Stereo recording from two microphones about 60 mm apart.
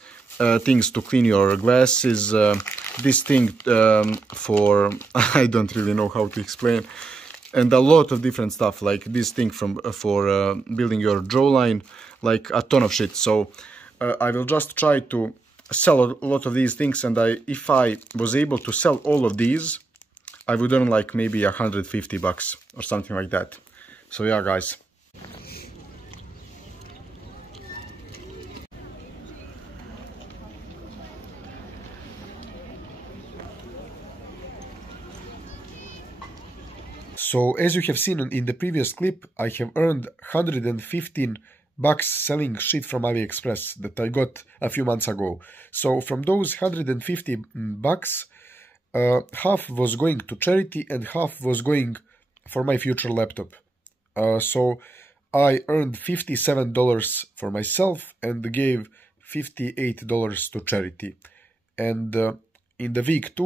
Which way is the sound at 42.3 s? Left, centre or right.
Left.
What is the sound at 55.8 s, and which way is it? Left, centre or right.
Speech, left.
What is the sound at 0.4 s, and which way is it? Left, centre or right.
Speech, centre.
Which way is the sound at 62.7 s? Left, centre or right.
Left.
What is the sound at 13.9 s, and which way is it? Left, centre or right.
Speech, left.